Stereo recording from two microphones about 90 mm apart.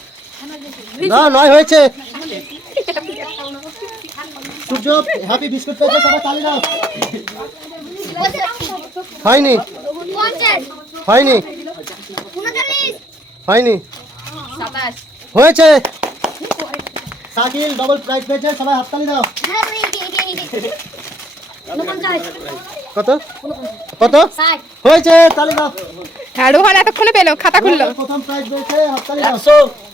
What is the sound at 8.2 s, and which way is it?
A child's voice, 50° left (ahead or behind).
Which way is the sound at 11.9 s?
45° left (ahead or behind).